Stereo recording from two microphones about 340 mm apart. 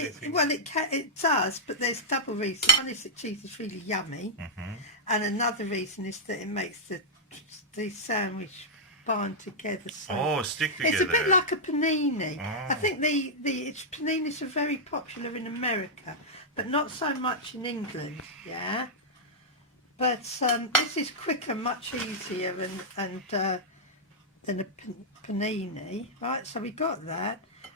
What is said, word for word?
It, well, it can, it does, but there's double reasons. One is that cheese is really yummy, mm-hmm. and another reason is that it makes the the sandwich bind together. So oh, stick together. It's a bit like a panini. Oh. I think the the it's, paninis are very popular in America, but not so much in England. Yeah, but um, this is quicker, much easier, and and uh, than a panini, right? So we got that.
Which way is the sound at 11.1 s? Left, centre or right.
Left.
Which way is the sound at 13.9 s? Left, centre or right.
Centre.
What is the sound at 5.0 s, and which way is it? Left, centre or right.
Speech, centre.